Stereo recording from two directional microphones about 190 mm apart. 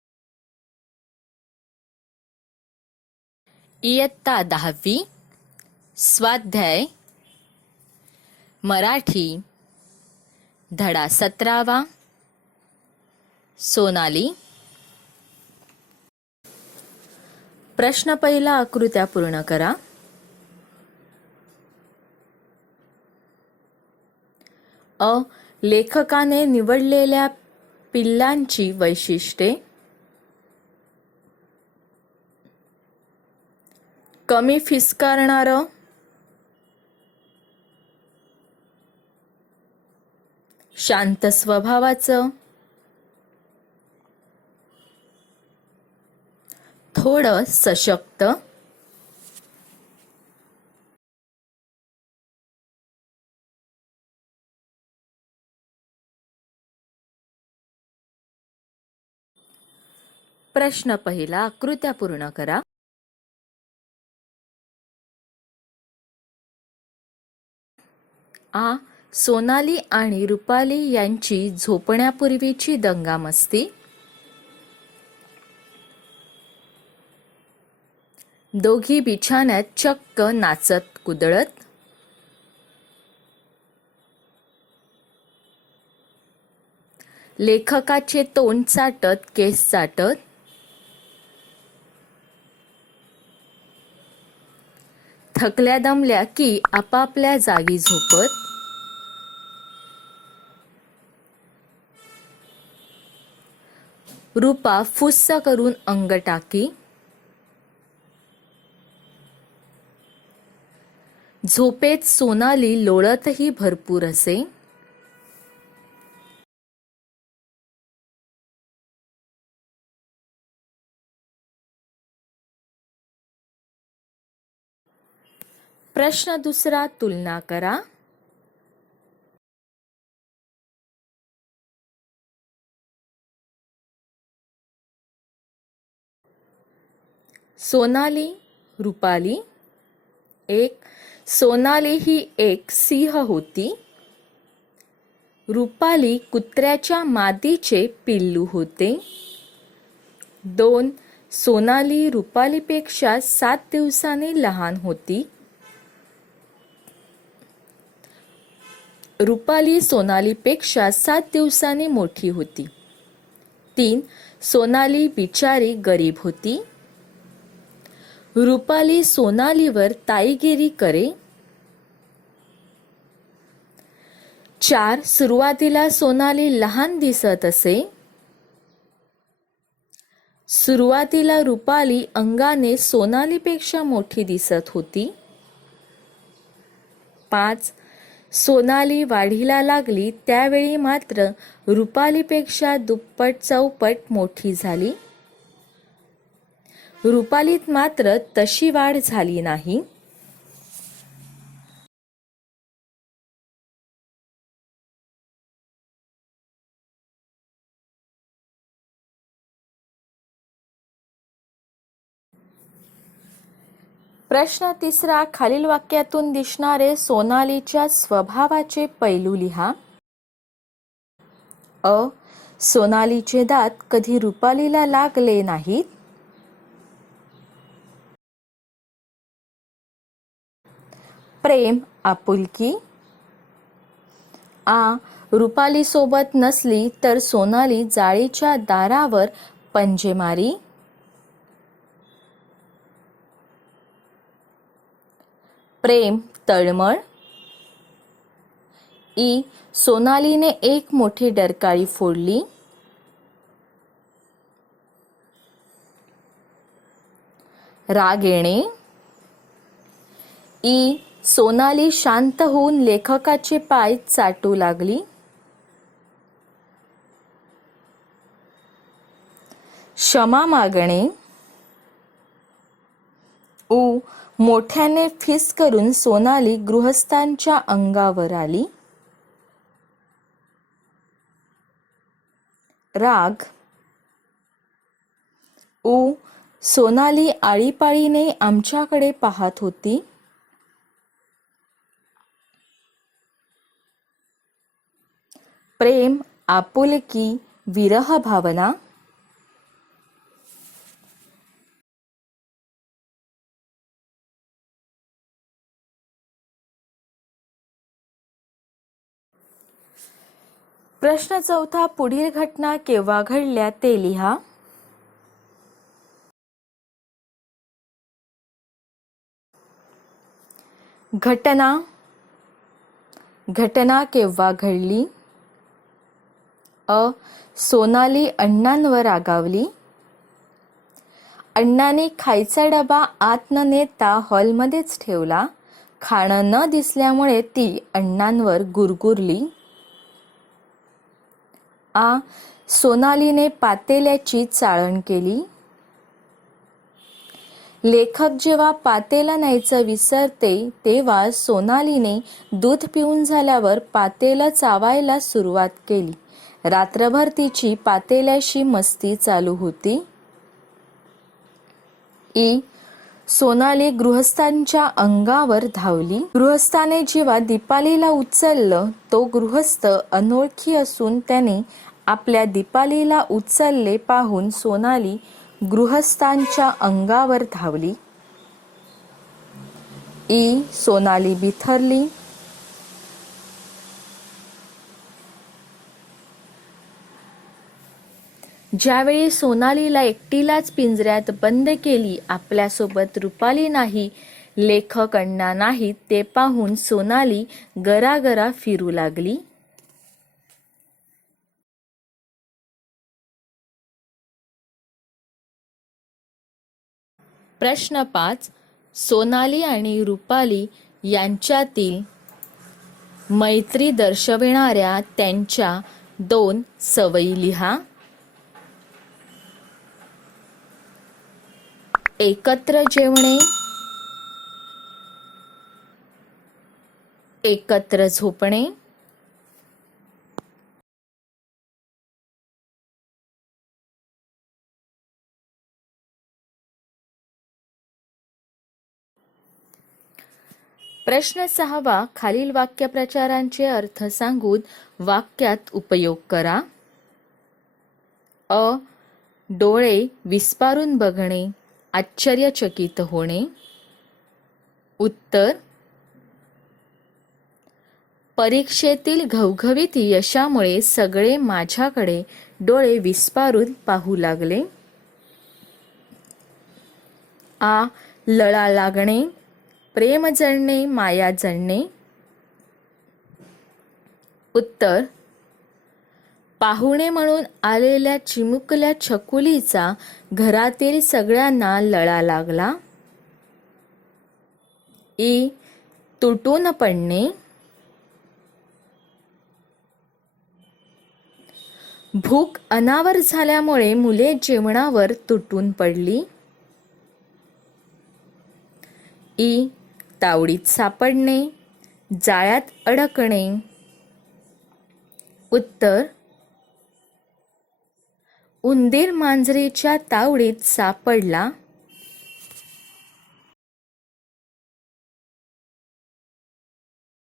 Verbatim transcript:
इयत्ता दहावी स्वाध्याय मराठी धडा सतरावा सोनाली। प्रश्न पहिला आकृत्या पूर्ण करा। अ लेखकाने निवडलेल्या पिल्लांची वैशिष्ट्ये। कमी फिसकारणारं, शांत स्वभावाचं, थोडं सशक्त, प्रश्न पहिला आकृत्या पूर्ण करा। आ सोनाली आणि रुपाली यांची झोपण्यापूर्वीची दंगामस्ती। दोघी बिछाण्यात चक्क नाचत कुदळत। लेखकाचे तोंड चाटत केस चाटत। थकल्या दमल्या की आपापल्या जागी झोपत। रूपा फुस्स करून अंग टाकी। झोपेत सोनाली लोळतही भरपूर असे। प्रश्न दुसरा तुलना करा। सोनाली रुपाली। एक सोनाली ही एक सिंह होती। रुपाली कुत्र्याच्या मादीचे पिल्लू होते। दोन सोनाली रुपालीपेक्षा सात दिवसांनी लहान होती। रुपाली सोनालीपेक्षा सात दिवसांनी मोठी होती। तीन सोनाली बिचारी गरीब होती। रुपाली सोनालीवर ताईगिरी करे। चार सुरुवातीला सोनाली लहान दिसत असे। सुरुवातीला रुपाली अंगाने सोनालीपेक्षा मोठी दिसत होती। पाच सोनाली वाढीला लागली त्यावेळी मात्र रुपालीपेक्षा दुप्पट चौपट मोठी झाली। रुपालीत मात्र तशी वाढ झाली नाही। प्रश्न तिसरा खालील वाक्यातून दिसणारे सोनालीच्या स्वभावाचे पैलू लिहा। अ सोनालीचे दात कधी रुपालीला लागले नाहीत। प्रेम आपुलकी। आ रुपाली सोबत नसली तर सोनाली जाळीच्या दारावर पंजे मारी। प्रेम तळमळ। ई सोनालीने एक मोठी डरकाळी फोडली। राग येणे। ई सोनाली शांत होऊन लेखकाचे पाय चाटू लागली। क्षमा मागणे। उ. मोठ्याने फिस करून सोनाली गृहस्थांच्या अंगावर आली. राग. उ. सोनाली आळीपाळीने आमच्याकडे पाहत होती. प्रेम, आपुलकी, विरह भावना. प्रश्न चौथा. पुढील घटना केव्हा घडल्या ते लिहा. घटना. घटना केव्हा घडली? अ. सोनाली अण्णांवर रागावली. अण्णाने खायचा डबा आत न नेता हॉलमध्येच ठेवला. खाणं न दिसल्यामुळे ती अण्णांवर गुरगुरली. आ. सोनालीने पातेल्याची चाळण केली. लेखक जेव्हा पातेलं न्यायचं विसरते तेव्हा सोनालीने दूध पिऊन झाल्यावर पातेलं चावायला सुरुवात केली. रात्रभर तिची पातेल्याशी मस्ती चालू होती. ई. सोनाली गृहस्थांच्या अंगावर धावली. गृहस्थाने जेव्हा दीपालीला उचललं तो गृहस्थ अनोळखी असून त्याने आपल्या दीपालीला उचलले पाहून सोनाली गृहस्थांच्या अंगावर धावली. ई. सोनाली बिथरली. ज्यावेळी सोनालीला एकटीलाच पिंजऱ्यात बंद केली, आपल्यासोबत रुपाली नाही, लेखक अण्णा नाही, ते पाहून सोनाली गरागरा फिरू लागली. प्रश्न पाच. सोनाली आणि रुपाली यांच्यातील मैत्री दर्शविणाऱ्या त्यांच्या दोन सवयी लिहा. एकत्र जेवणे, एकत्र झोपणे. प्रश्न सहावा. खालील वाक्यप्रचारांचे अर्थ सांगून वाक्यात उपयोग करा. अ. डोळे विस्पारून बघणे, आश्चर्यचकित होणे. उत्तर. परीक्षेतील घवघवीत यशामुळे सगळे माझ्याकडे डोळे विस्पारून पाहू लागले. आ. लळा लागणे, प्रेम जळणे, माया जळणे. उत्तर. पाहुणे म्हणून आलेल्या चिमुकल्या छकुलीचा घरातील सगळ्यांना लळा लागला. ई. तुटून पडणे. भूक अनावर झाल्यामुळे मुले जेवणावर तुटून पडली. ई. तावडीत सापडणे, जाळ्यात अडकणे. उत्तर. उंदीर मांजरीच्या तावडीत सापडला.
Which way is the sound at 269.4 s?
20° right (ahead or behind).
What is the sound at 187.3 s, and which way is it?
A woman's voice, 15° left (ahead or behind).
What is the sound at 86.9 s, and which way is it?
Speech, 15° left (ahead or behind).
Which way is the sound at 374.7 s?
5° right (ahead or behind).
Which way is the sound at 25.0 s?
20° left (ahead or behind).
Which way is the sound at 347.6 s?
20° right (ahead or behind).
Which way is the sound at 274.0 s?
15° right (ahead or behind).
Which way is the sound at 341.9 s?
15° right (ahead or behind).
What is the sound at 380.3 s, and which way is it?
Speech, 15° right (ahead or behind).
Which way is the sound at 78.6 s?
20° left (ahead or behind).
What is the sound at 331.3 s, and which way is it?
A woman's voice, 15° right (ahead or behind).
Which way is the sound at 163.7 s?
20° left (ahead or behind).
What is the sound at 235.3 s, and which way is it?
A woman's voice, 20° right (ahead or behind).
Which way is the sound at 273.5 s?
15° right (ahead or behind).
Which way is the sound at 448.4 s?
15° left (ahead or behind).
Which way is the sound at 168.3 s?
25° left (ahead or behind).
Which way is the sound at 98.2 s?
Centre (ahead or behind).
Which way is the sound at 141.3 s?
15° left (ahead or behind).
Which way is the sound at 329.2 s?
15° right (ahead or behind).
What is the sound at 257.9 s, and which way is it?
A woman's voice, 20° right (ahead or behind).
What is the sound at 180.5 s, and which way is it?
A woman's voice, 20° left (ahead or behind).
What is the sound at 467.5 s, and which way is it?
A woman's voice, 15° left (ahead or behind).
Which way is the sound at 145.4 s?
15° left (ahead or behind).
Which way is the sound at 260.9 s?
10° right (ahead or behind).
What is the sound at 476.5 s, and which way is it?
A woman's voice, 25° left (ahead or behind).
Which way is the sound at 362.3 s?
20° right (ahead or behind).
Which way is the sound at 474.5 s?
20° left (ahead or behind).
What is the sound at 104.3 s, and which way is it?
A woman's voice, 20° left (ahead or behind).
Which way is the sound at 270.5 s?
15° right (ahead or behind).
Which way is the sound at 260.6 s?
25° right (ahead or behind).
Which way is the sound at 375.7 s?
15° right (ahead or behind).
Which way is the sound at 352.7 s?
25° right (ahead or behind).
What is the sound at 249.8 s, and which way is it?
A woman's voice, 30° right (ahead or behind).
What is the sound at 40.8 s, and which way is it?
Speech, 25° left (ahead or behind).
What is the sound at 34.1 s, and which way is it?
Speech, 20° left (ahead or behind).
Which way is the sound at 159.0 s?
20° left (ahead or behind).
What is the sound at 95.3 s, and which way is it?
A woman's voice, 15° left (ahead or behind).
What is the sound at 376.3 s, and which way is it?
Speech, 15° right (ahead or behind).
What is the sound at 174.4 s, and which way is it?
A woman's voice, 20° left (ahead or behind).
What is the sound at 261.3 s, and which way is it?
A woman's voice, 25° right (ahead or behind).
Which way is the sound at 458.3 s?
20° left (ahead or behind).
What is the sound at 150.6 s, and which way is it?
A woman's voice, 15° left (ahead or behind).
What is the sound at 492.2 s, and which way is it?
A woman's voice, 15° left (ahead or behind).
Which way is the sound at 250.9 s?
35° right (ahead or behind).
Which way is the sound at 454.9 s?
20° left (ahead or behind).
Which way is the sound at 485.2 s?
15° left (ahead or behind).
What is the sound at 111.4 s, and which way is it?
A woman's voice, 25° left (ahead or behind).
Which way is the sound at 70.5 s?
20° left (ahead or behind).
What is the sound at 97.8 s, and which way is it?
Speech, centre (ahead or behind).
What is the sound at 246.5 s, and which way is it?
A woman's voice, 25° right (ahead or behind).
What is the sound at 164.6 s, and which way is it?
A woman's voice, 20° left (ahead or behind).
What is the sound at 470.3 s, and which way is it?
A woman's voice, 15° left (ahead or behind).